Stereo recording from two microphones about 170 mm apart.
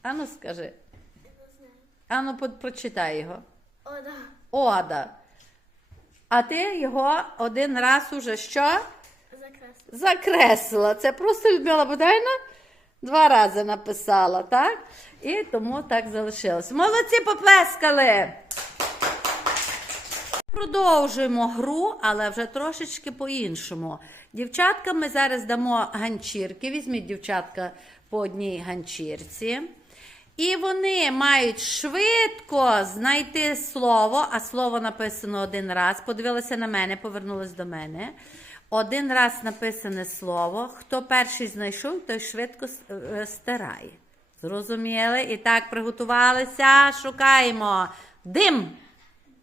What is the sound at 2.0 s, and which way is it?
A woman's voice, 5° left (ahead or behind).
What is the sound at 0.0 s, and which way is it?
A woman's voice, 5° left (ahead or behind).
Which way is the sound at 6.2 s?
10° left (ahead or behind).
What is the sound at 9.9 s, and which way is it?
A woman's voice, centre (ahead or behind).